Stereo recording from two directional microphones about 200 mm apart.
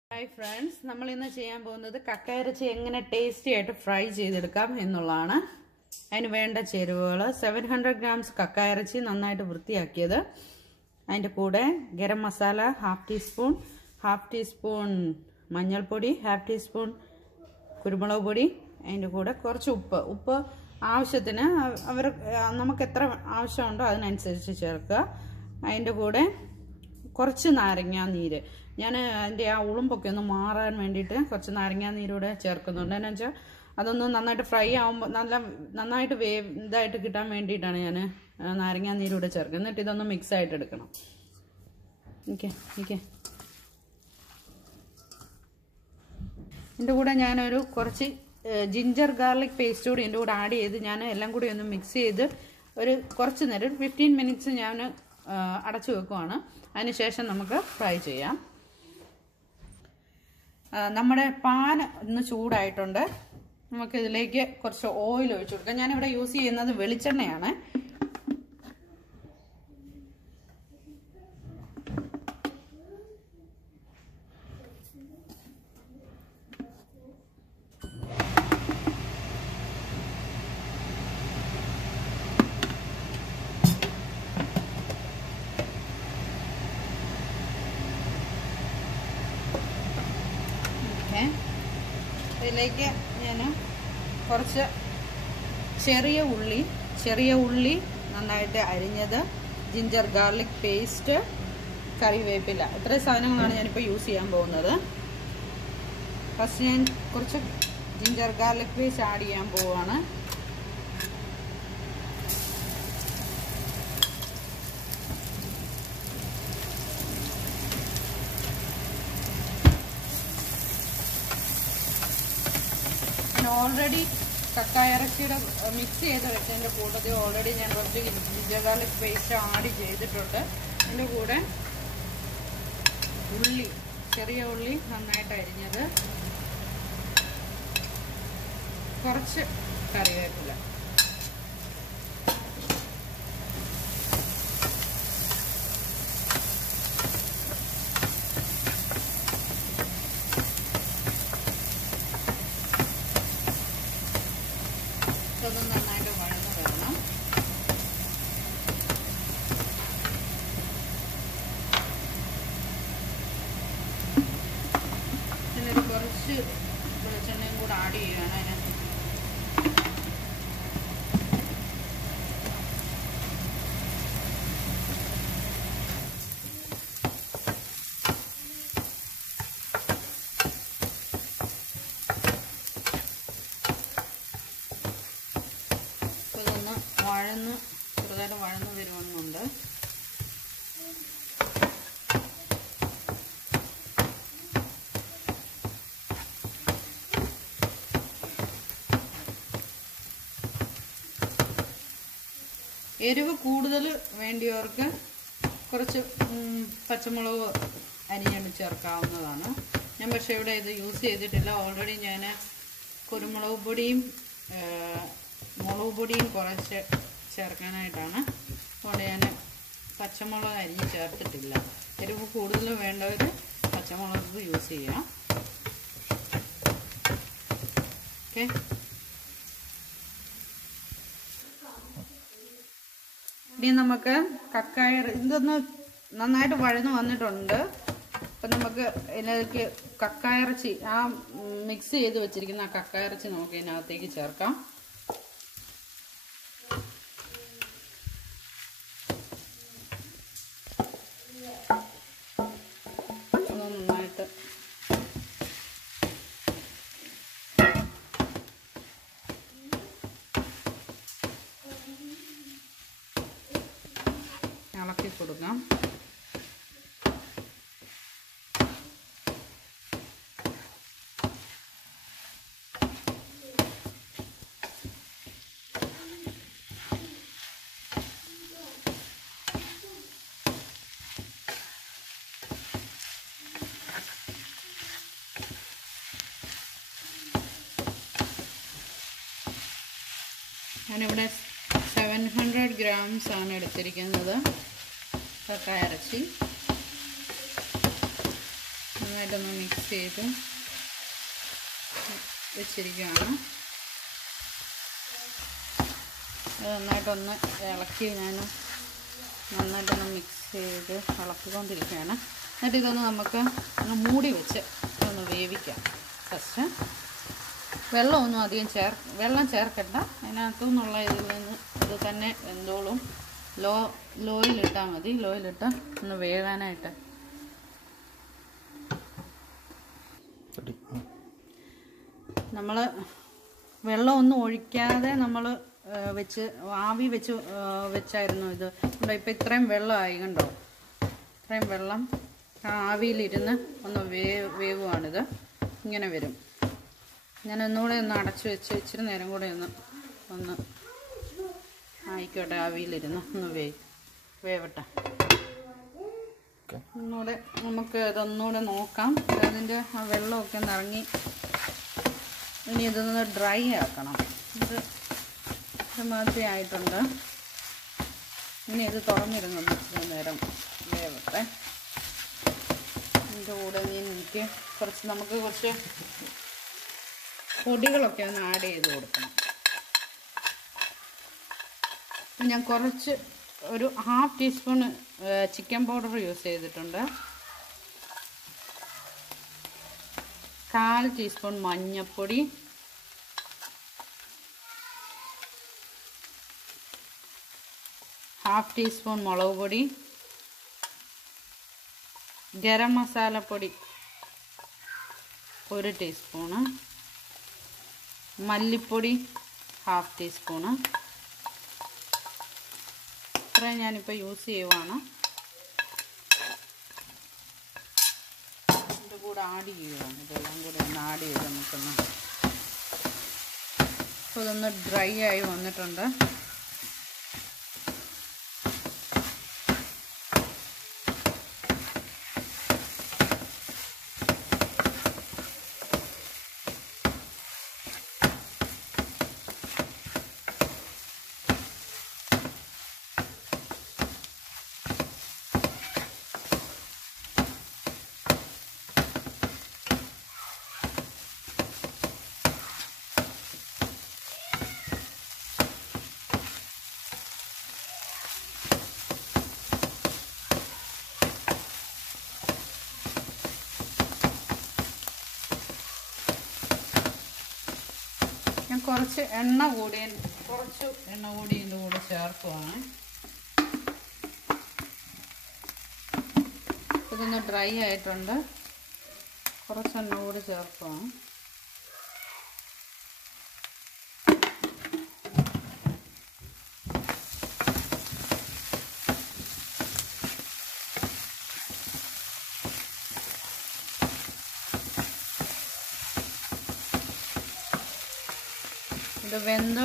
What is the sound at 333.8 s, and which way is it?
Speech, 5° right (ahead or behind).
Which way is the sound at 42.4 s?
20° left (ahead or behind).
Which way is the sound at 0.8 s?
5° left (ahead or behind).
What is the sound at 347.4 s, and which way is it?
Speech, 5° left (ahead or behind).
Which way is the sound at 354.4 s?
10° left (ahead or behind).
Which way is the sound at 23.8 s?
15° left (ahead or behind).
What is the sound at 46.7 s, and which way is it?
A woman's voice, 15° left (ahead or behind).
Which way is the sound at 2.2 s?
5° right (ahead or behind).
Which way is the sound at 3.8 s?
10° left (ahead or behind).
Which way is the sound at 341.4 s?
5° left (ahead or behind).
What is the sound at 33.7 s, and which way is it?
A woman's voice, 15° left (ahead or behind).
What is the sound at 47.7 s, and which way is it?
Speech, 10° left (ahead or behind).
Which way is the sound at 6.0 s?
5° left (ahead or behind).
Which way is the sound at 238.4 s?
5° left (ahead or behind).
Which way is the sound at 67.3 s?
25° left (ahead or behind).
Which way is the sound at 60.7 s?
Centre (ahead or behind).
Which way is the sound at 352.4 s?
5° left (ahead or behind).